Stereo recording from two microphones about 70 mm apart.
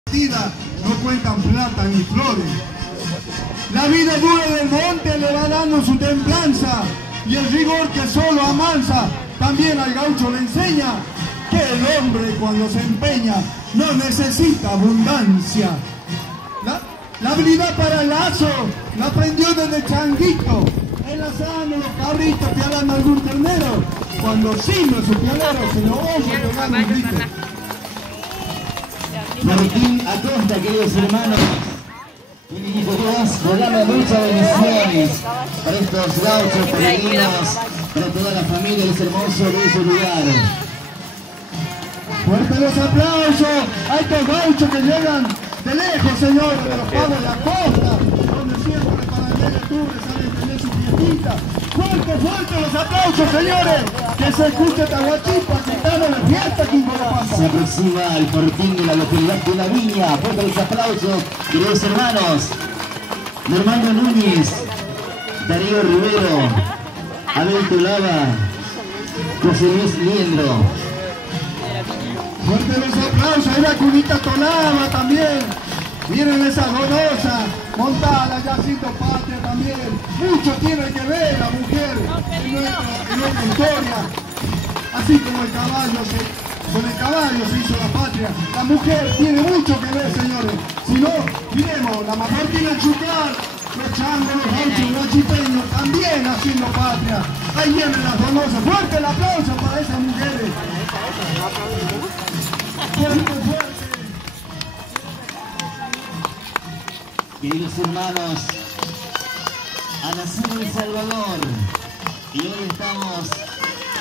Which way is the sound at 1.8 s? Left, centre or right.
Right.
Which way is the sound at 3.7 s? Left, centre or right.
Right.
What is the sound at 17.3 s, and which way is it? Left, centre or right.
Speech, right.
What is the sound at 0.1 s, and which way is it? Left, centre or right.
Music, right.